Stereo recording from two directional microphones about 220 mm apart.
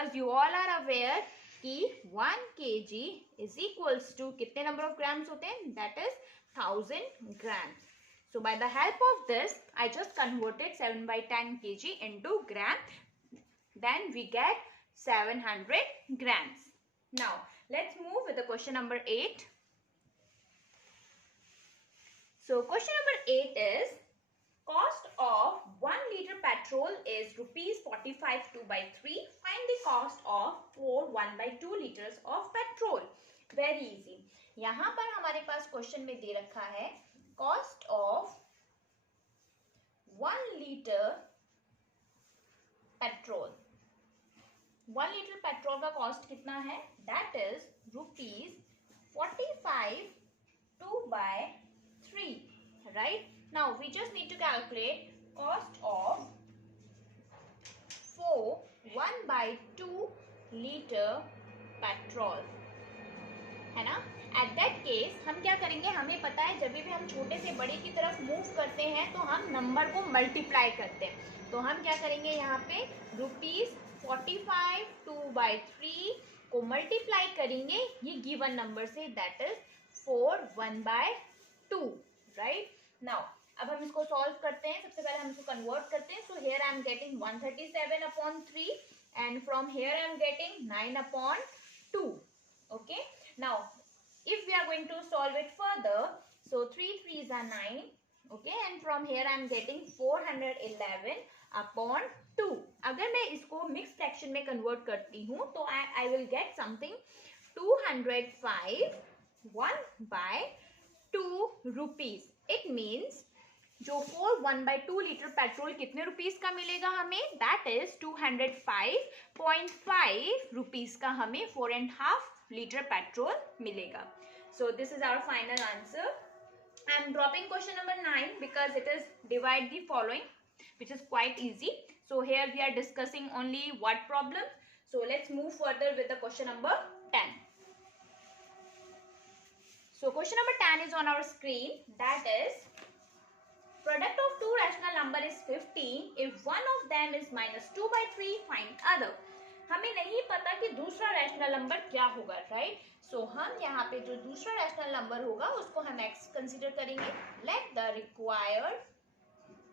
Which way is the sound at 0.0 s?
5° right (ahead or behind).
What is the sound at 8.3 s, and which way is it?
A woman's voice, 5° right (ahead or behind).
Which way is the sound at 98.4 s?
15° right (ahead or behind).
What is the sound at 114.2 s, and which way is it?
A woman's voice, 15° right (ahead or behind).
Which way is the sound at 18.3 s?
10° right (ahead or behind).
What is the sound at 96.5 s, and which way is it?
A woman's voice, 15° right (ahead or behind).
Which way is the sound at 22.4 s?
10° right (ahead or behind).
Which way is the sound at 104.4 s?
5° right (ahead or behind).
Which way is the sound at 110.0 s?
5° right (ahead or behind).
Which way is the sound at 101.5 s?
15° right (ahead or behind).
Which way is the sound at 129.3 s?
10° right (ahead or behind).